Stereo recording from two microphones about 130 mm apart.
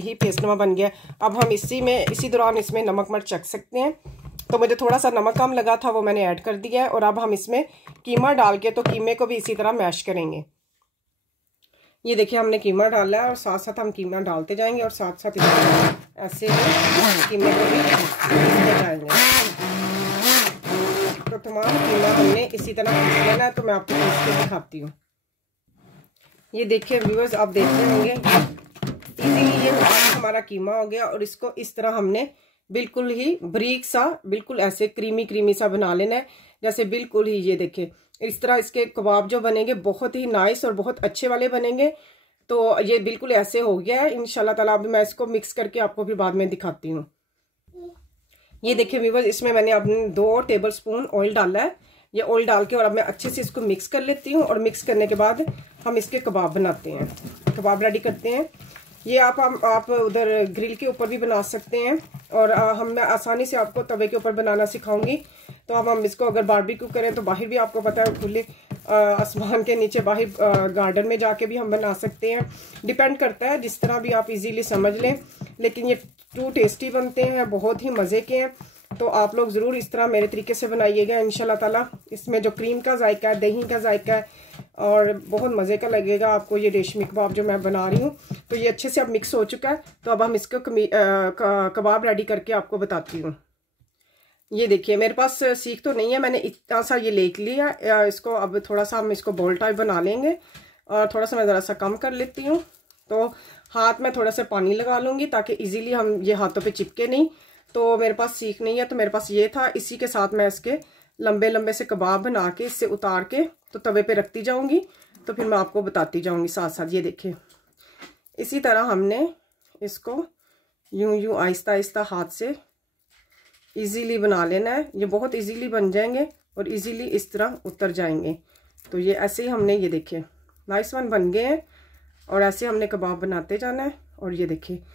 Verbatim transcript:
ही पेस्टनुमा बन गया। अब हम इसी में इसी दौरान इसमें नमक मिर्च चख सकते हैं। तो मुझे थोड़ा सा नमक कम लगा था, वो मैंने ऐड कर दिया है। और अब हम इसमें कीमा डाल के तो कीमे को भी इसी तरह मैश करेंगे। ये देखिए हमने कीमा डाला है और साथ साथ हम कीमा डालते जाएंगे और साथ साथ ऐसे कीमे को भी पीसते जाएंगे। तो तमाम कीमा हमने इसी तरह पीस लेना है। तो मैं आपको पीस के दिखाती हूँ। ये देखिए व्यूअर्स, आप देखते होंगे इजीली ये हमारा कीमा हो गया। और इसको इस तरह हमने बिल्कुल ही बारीक सा, बिल्कुल ऐसे क्रीमी क्रीमी सा बना लेना है, जैसे बिल्कुल ही ये देखिए इस तरह इसके कबाब जो बनेंगे बहुत ही नाइस और बहुत अच्छे वाले बनेंगे। तो ये बिल्कुल ऐसे हो गया है इंशाल्लाह ताला। अब मैं इसको मिक्स करके आपको फिर बाद में दिखाती हूँ। ये देखिए व्यूअर्स, इसमें मैंने अपने दो टेबल स्पून ऑयल डाला है। ये ऑयल डाल के और अब मैं अच्छे से इसको मिक्स कर लेती हूँ। और मिक्स करने के बाद हम इसके कबाब बनाते हैं, कबाब रेडी करते हैं। ये आप आप, आप उधर ग्रिल के ऊपर भी बना सकते हैं और आ, हम मैं आसानी से आपको तवे के ऊपर बनाना सिखाऊंगी। तो अब हम इसको अगर बारबेक्यू करें तो बाहर भी आपको पता है खुले आसमान के नीचे बाहर गार्डन में जाके भी हम बना सकते हैं। डिपेंड करता है जिस तरह भी आप इजीली समझ लें। लेकिन ये टू टेस्टी बनते हैं, बहुत ही मज़े के हैं। तो आप लोग ज़रूर इस तरह मेरे तरीके से बनाइएगा इंशाल्लाह ताला। इसमें जो क्रीम का जायका है, दही का जायका है और बहुत मज़े का लगेगा आपको ये रेशमी कबाब जो मैं बना रही हूँ। तो ये अच्छे से अब मिक्स हो चुका है। तो अब हम इसको कबाब रेडी करके आपको बताती हूँ। ये देखिए मेरे पास सीख तो नहीं है, मैंने इतना सा ये ले लिया। इसको अब थोड़ा सा हम इसको बॉल टाइप बना लेंगे और थोड़ा सा मैं ज़रा सा कम कर लेती हूँ। तो हाथ में थोड़ा सा पानी लगा लूँगी ताकि इजीली हम ये हाथों पे चिपके नहीं। तो मेरे पास सीख नहीं है, तो मेरे पास ये था। इसी के साथ मैं इसके लंबे लंबे से कबाब बना के इससे उतार के तो तवे पे रखती जाऊँगी। तो फिर मैं आपको बताती जाऊँगी साथ साथ। ये देखिए इसी तरह हमने इसको यूं यूं आहिस्ता आहिस्ता हाथ से इजीली बना लेना है। ये बहुत इजीली बन जाएंगे और इजीली इस तरह उतर जाएंगे। तो ये ऐसे ही हमने, ये देखिए नाइस वन बन गए हैं और ऐसे हमने कबाब बनाते जाना है। और ये देखिए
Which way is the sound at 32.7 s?
50° left (ahead or behind).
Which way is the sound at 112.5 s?
30° left (ahead or behind).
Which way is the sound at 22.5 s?
65° left (ahead or behind).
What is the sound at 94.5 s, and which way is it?
Speech, 40° left (ahead or behind).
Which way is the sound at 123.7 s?
25° left (ahead or behind).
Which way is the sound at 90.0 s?
40° left (ahead or behind).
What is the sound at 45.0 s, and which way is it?
Speech, 45° left (ahead or behind).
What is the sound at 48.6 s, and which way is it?
Speech, 50° left (ahead or behind).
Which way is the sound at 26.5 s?
65° left (ahead or behind).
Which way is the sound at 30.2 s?
80° left.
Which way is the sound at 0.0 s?
5° right (ahead or behind).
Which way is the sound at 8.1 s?
Centre (ahead or behind).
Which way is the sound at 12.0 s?
45° left (ahead or behind).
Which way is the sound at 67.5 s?
55° left (ahead or behind).